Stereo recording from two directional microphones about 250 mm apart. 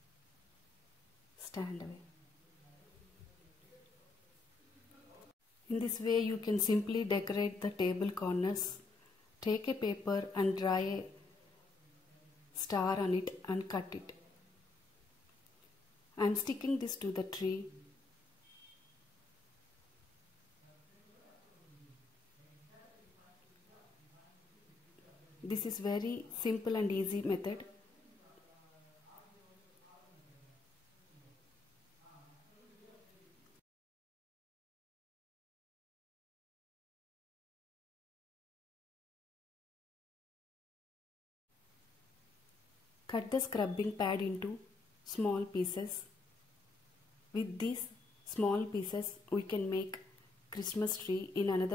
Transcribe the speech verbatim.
stand away. In this way you can simply decorate the table corners. Take a paper and draw a star on it and cut it. I am sticking this to the tree. This is very simple and easy method. Cut the scrubbing pad into small pieces. With these small pieces we can make Christmas tree in another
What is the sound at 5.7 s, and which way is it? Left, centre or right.
Speech, centre.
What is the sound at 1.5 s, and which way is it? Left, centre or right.
Speech, centre.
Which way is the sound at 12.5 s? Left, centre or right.
Centre.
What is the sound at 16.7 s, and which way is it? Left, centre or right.
Speech, centre.